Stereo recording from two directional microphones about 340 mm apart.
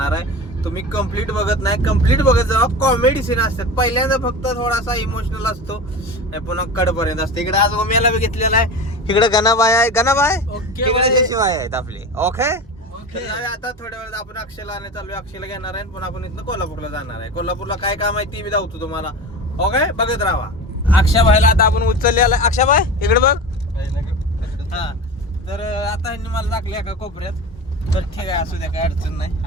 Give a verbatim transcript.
तुम्ही कम्प्लीट बघत नाही. कम्प्लीट बघत जावा. कॉमेडी सीन असतात. पहिल्यांदा फक्त थोडासा इमोशनल असतो, पुन्हा कडपर्यंत असते. इकडे आज ओम्याला बी घेतलेला आहे. इकडे गणाबाई आहे. गणाबाई इकडे शिवाय आहेत आपले. ओके आता थोड्या वेळात आपण अक्षयला आणायला चालू. अक्षयला घेणार आहे, पुन्हा आपण इथनं कोल्हापूरला जाणार आहे. कोल्हापूरला काय काम आहे ती बी दावतो तुम्हाला. ओके बघत राहा. अक्षयबाईला आता आपण उचललेला. अक्षयबाई इकडे बघ. हा तर आता ह्यांनी मला टाकले एका कोपऱ्यात. तर ठीक आहे, असू द्या, काय अडचण नाही.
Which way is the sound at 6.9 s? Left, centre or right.
Centre.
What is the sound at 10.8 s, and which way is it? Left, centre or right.
A man's voice, centre.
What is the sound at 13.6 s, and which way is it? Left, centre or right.
Speech, centre.